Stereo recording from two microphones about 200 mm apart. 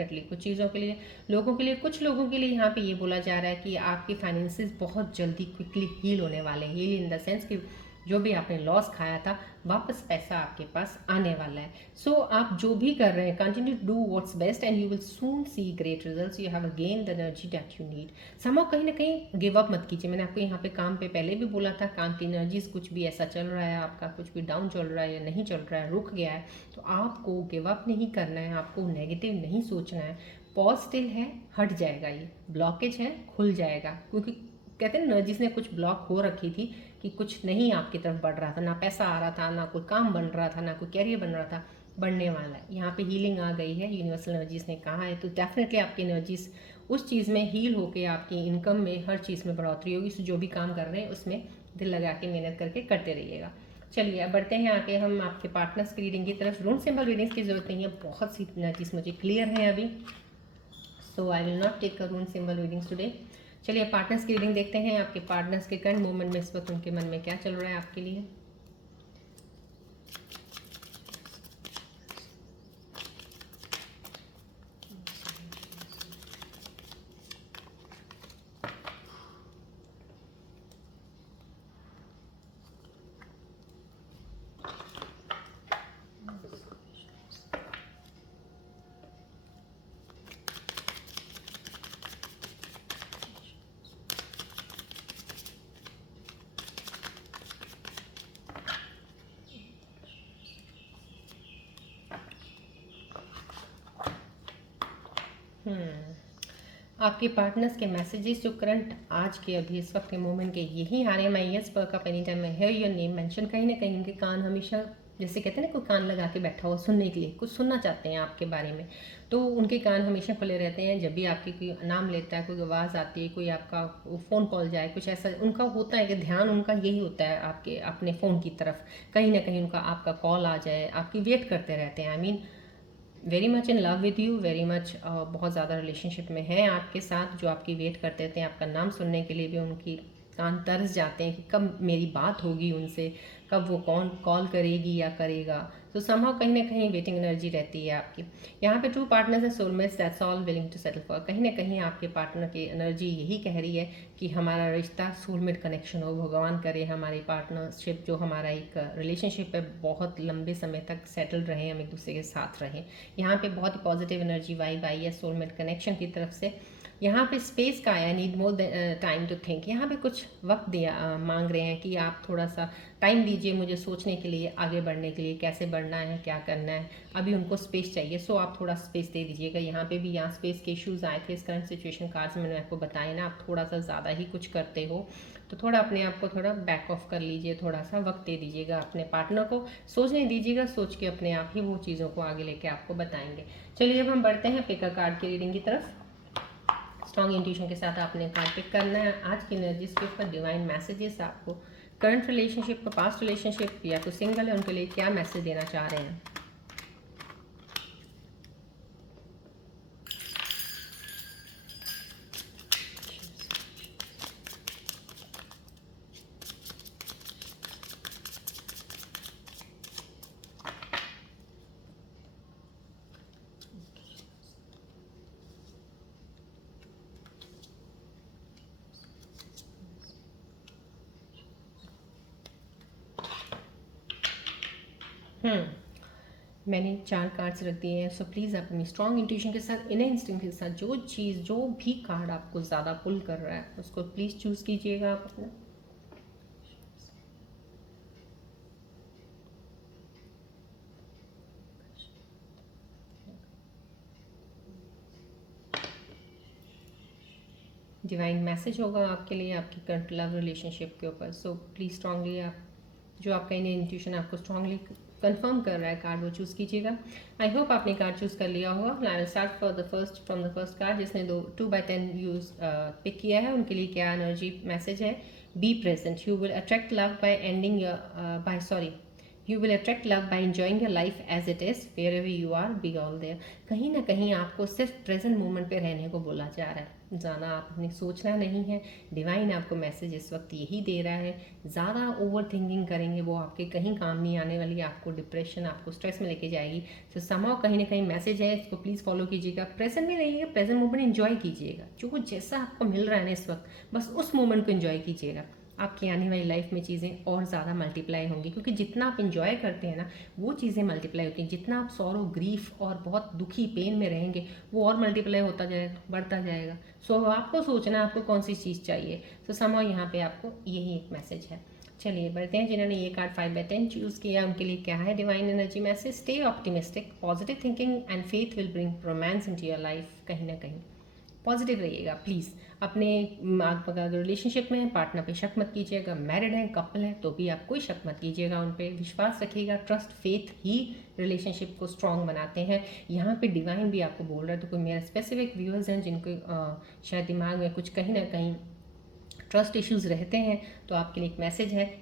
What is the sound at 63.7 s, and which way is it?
A woman's voice, 55° right (ahead or behind).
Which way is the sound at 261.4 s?
50° right (ahead or behind).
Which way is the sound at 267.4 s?
55° right (ahead or behind).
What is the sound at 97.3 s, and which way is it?
Shuffling cards, 15° right (ahead or behind).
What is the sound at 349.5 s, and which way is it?
A woman's voice, 50° right (ahead or behind).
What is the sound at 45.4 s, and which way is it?
Speech, 50° right (ahead or behind).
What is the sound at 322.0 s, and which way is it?
A woman's voice, 50° right (ahead or behind).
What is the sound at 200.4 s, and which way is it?
Speech, 55° right (ahead or behind).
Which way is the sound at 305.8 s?
50° right (ahead or behind).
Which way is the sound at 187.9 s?
55° right (ahead or behind).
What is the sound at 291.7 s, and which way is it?
Speech, 55° right (ahead or behind).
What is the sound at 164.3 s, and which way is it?
A woman's voice, 50° right (ahead or behind).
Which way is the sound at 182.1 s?
55° right (ahead or behind).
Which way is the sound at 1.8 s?
50° right (ahead or behind).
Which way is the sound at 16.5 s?
50° right (ahead or behind).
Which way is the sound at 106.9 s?
50° right (ahead or behind).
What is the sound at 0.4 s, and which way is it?
A woman's voice, 50° right (ahead or behind).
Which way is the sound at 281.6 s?
50° right (ahead or behind).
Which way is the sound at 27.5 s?
55° right (ahead or behind).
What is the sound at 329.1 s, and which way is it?
A woman's voice, 50° right (ahead or behind).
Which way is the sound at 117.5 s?
50° right (ahead or behind).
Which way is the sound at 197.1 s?
50° right (ahead or behind).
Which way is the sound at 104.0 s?
25° right (ahead or behind).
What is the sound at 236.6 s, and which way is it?
A woman's voice, 50° right (ahead or behind).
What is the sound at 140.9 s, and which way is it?
Speech, 50° right (ahead or behind).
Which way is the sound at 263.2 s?
50° right (ahead or behind).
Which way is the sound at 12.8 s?
50° right (ahead or behind).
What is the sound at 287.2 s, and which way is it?
Speech, 55° right (ahead or behind).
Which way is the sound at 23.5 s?
50° right (ahead or behind).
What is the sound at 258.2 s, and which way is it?
A woman's voice, 55° right (ahead or behind).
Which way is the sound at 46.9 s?
55° right (ahead or behind).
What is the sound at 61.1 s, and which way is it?
A woman's voice, 50° right (ahead or behind).